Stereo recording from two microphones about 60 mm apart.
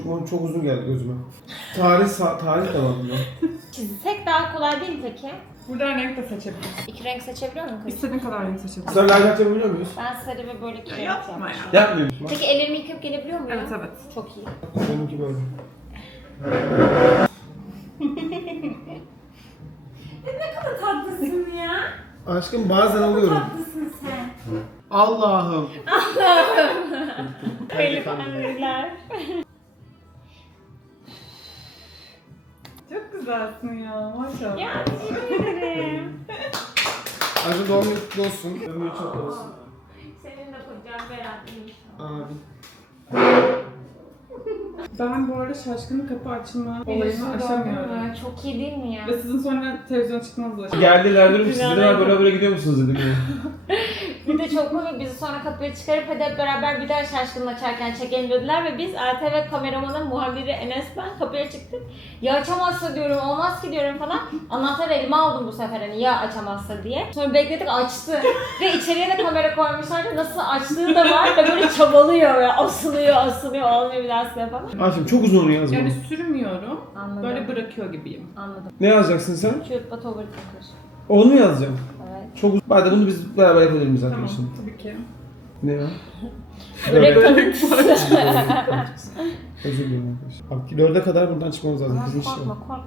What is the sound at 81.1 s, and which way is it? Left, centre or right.
A man's voice, left.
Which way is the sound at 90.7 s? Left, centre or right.
Left.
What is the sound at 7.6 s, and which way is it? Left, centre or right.
A woman's voice, centre.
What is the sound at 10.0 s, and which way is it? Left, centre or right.
A woman's voice, centre.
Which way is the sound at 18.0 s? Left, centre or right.
Centre.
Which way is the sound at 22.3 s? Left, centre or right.
Left.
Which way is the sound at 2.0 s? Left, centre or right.
Right.